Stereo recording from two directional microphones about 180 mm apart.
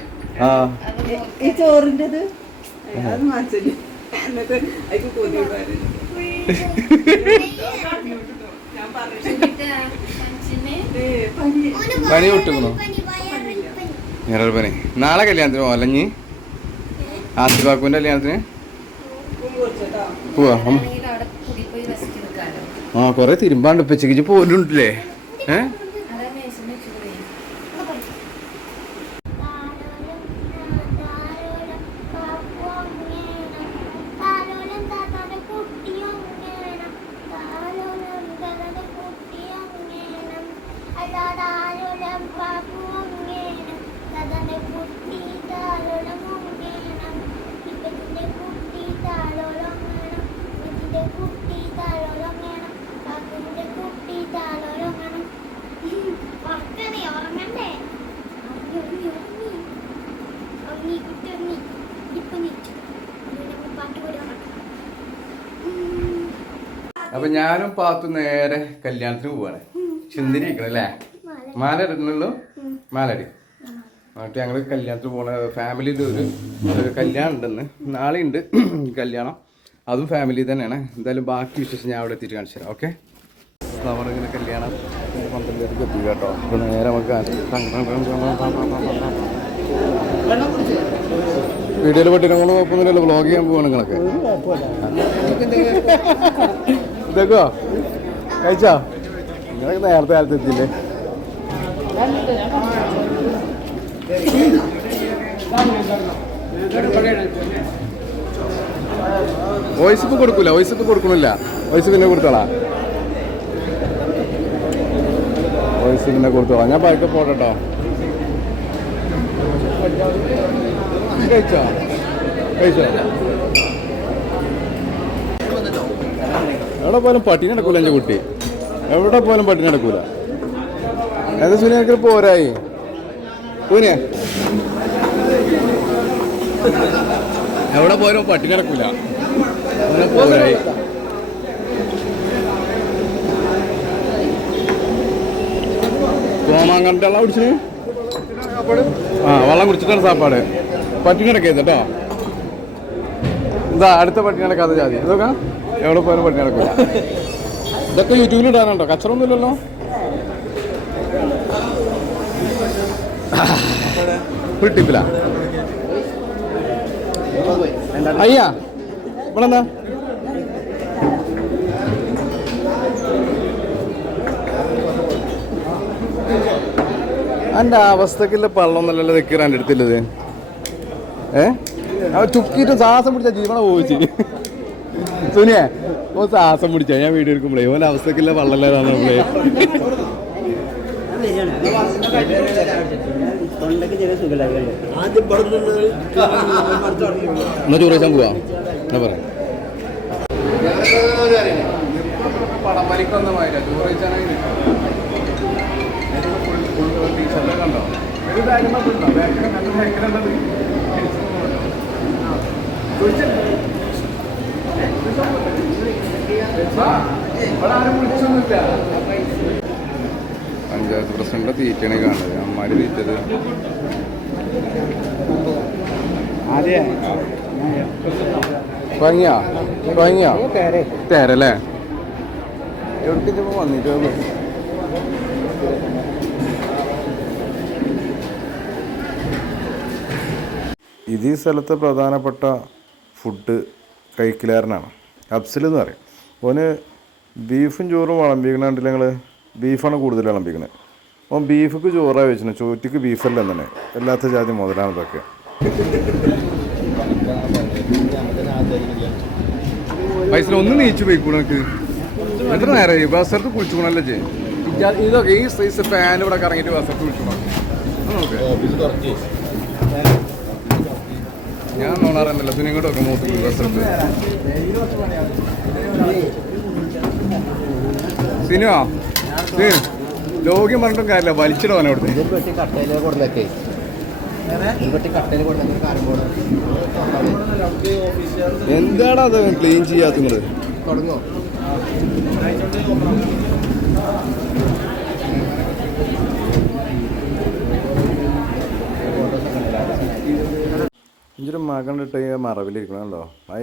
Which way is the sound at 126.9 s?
30° left (ahead or behind).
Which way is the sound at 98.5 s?
20° left (ahead or behind).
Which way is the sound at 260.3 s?
10° left (ahead or behind).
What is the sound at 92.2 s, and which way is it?
Speech, 45° left (ahead or behind).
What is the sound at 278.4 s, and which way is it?
Speech, 10° left (ahead or behind).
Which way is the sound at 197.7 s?
45° left (ahead or behind).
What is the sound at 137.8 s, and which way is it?
A man's voice, 60° left (ahead or behind).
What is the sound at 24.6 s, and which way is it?
A man's voice, 20° left (ahead or behind).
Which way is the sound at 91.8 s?
25° left (ahead or behind).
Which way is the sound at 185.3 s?
25° left (ahead or behind).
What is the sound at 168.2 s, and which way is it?
A man's voice, 35° left (ahead or behind).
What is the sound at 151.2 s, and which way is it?
Speech, 50° left (ahead or behind).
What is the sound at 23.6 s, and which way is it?
Speech, 20° left (ahead or behind).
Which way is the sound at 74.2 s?
5° left (ahead or behind).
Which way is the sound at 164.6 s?
20° left (ahead or behind).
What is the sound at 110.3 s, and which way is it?
Speech, 35° left (ahead or behind).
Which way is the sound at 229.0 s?
30° left (ahead or behind).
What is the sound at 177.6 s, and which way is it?
A man's voice, 25° left (ahead or behind).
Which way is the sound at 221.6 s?
15° left (ahead or behind).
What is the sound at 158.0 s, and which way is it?
Speech, 35° left (ahead or behind).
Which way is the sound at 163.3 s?
25° left (ahead or behind).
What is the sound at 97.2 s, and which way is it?
Speech, 30° left (ahead or behind).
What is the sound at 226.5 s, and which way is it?
Speech, 50° left (ahead or behind).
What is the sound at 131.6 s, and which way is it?
Speech, 20° left (ahead or behind).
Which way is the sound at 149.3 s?
5° left (ahead or behind).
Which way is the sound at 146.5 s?
50° left (ahead or behind).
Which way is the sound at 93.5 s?
50° left (ahead or behind).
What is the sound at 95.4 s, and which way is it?
Speech, 65° left (ahead or behind).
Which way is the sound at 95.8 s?
45° left (ahead or behind).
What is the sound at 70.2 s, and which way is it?
Speech, 5° left (ahead or behind).